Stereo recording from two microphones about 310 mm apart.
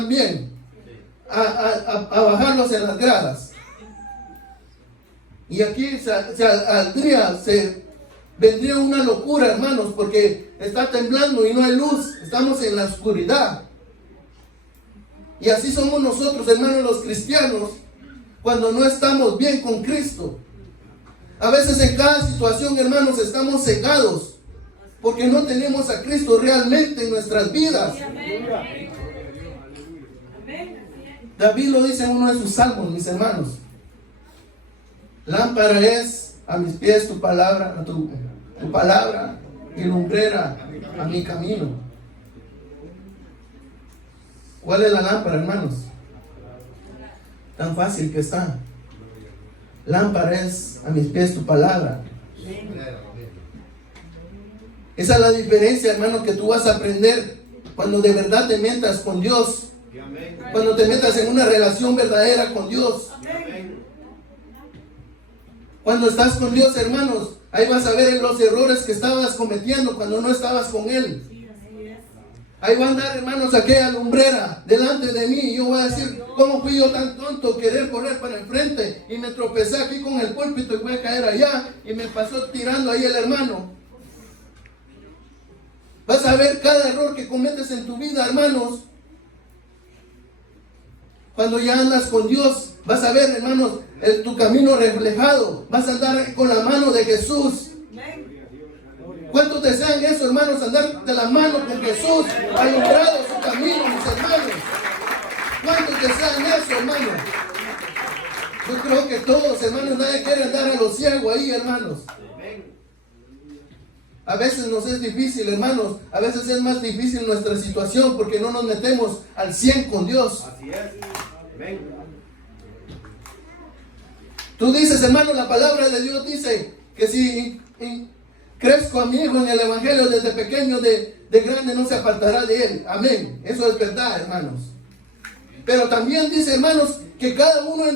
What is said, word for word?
también a, a, a bajarlos en las gradas. Y aquí se, se aldría, se vendría una locura, hermanos, porque está temblando y no hay luz, estamos en la oscuridad. Y así somos nosotros, hermanos, los cristianos, cuando no estamos bien con Cristo. A veces en cada situación, hermanos, estamos cegados porque no tenemos a Cristo realmente en nuestras vidas. David lo dice en uno de sus salmos, mis hermanos. Lámpara es a mis pies tu palabra, tu, tu palabra y lumbrera a mi camino. ¿Cuál es la lámpara, hermanos? Tan fácil que está. Lámpara es a mis pies tu palabra. Esa es la diferencia, hermano, que tú vas a aprender cuando de verdad te metas con Dios. Cuando te metas en una relación verdadera con Dios. Cuando estás con Dios, hermanos, ahí vas a ver los errores que estabas cometiendo cuando no estabas con Él. Ahí va a andar, hermanos, aquella lumbrera delante de mí. Y yo voy a decir, ¿cómo fui yo tan tonto querer correr para enfrente? Y me tropecé aquí con el púlpito y voy a caer allá. Y me pasó tirando ahí el hermano. Vas a ver cada error que cometes en tu vida, hermanos. Cuando ya andas con Dios, vas a ver, hermanos, el, tu camino reflejado. Vas a andar con la mano de Jesús. ¿Cuántos desean eso, hermanos? Andar de la mano con Jesús, alumbrado su camino, mis hermanos. ¿Cuántos desean eso, hermanos? Yo creo que todos, hermanos, nadie quiere andar a lo ciego ahí, hermanos. A veces nos es difícil, hermanos. A veces es más difícil nuestra situación porque no nos metemos al cien con Dios. Así es. Amén. Tú dices, hermano, la palabra de Dios dice que si crezco a mi hijo en el evangelio desde pequeño, de, de grande no se apartará de él. Amén. Eso es verdad, hermanos. Pero también dice, hermanos, que cada uno en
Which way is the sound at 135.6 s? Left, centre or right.
Left.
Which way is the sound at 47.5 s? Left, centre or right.
Left.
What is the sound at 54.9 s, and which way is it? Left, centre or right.
A man's voice, left.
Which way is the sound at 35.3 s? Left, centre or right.
Left.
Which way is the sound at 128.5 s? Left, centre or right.
Left.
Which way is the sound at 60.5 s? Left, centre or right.
Left.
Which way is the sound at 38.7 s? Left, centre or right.
Left.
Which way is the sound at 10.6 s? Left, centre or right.
Left.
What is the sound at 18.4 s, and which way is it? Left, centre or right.
A man's voice, left.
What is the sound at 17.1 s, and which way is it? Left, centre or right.
Speech, left.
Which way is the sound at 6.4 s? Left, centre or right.
Left.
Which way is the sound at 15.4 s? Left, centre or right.
Left.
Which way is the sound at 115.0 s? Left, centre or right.
Left.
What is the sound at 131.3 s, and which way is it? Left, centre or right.
A man's voice, left.